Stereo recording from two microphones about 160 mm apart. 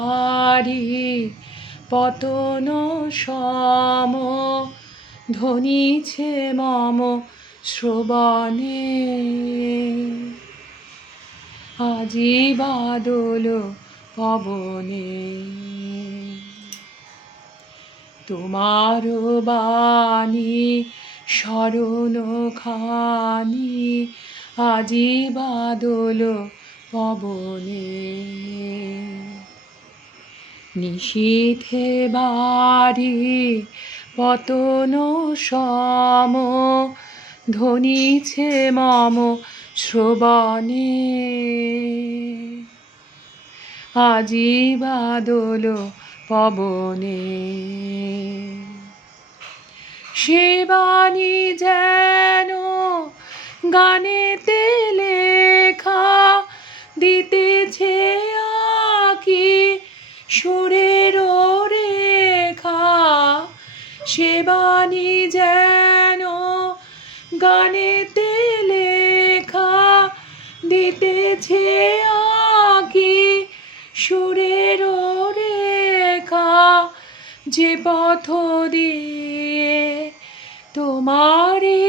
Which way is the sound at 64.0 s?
35° left (ahead or behind).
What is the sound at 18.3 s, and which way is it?
Mantra, 35° left (ahead or behind).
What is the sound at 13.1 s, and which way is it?
Mantra, 25° left (ahead or behind).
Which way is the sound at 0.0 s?
30° left (ahead or behind).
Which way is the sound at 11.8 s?
35° left (ahead or behind).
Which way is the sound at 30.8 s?
35° left (ahead or behind).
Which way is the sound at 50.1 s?
30° left (ahead or behind).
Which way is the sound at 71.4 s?
35° left (ahead or behind).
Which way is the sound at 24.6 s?
30° left (ahead or behind).